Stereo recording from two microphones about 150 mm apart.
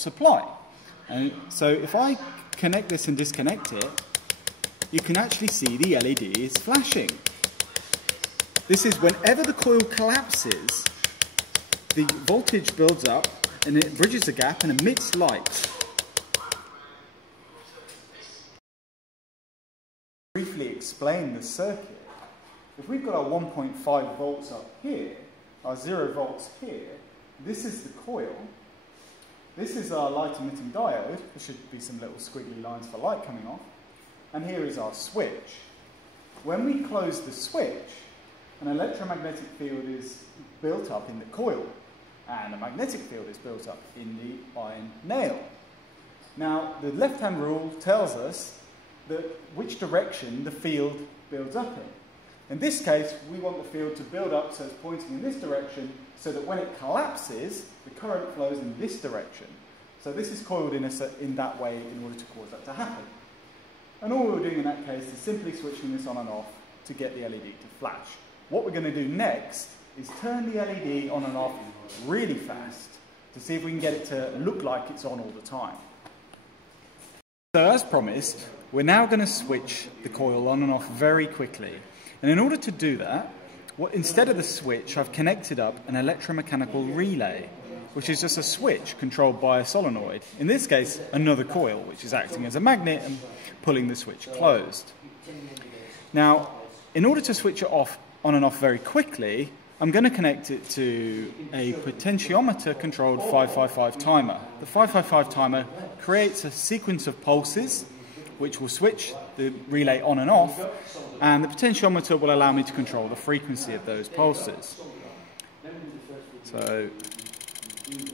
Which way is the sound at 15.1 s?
70° left (ahead or behind).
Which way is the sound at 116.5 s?
65° left (ahead or behind).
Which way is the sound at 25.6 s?
25° left (ahead or behind).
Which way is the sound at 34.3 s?
15° left (ahead or behind).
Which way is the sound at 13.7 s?
80° left.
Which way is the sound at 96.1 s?
85° left.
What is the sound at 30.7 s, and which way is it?
Speech, 20° left (ahead or behind).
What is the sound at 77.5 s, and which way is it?
A man's voice, 90° left.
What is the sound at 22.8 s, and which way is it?
Speech, 20° left (ahead or behind).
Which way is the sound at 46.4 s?
20° left (ahead or behind).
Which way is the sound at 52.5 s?
20° left (ahead or behind).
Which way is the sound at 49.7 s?
20° left (ahead or behind).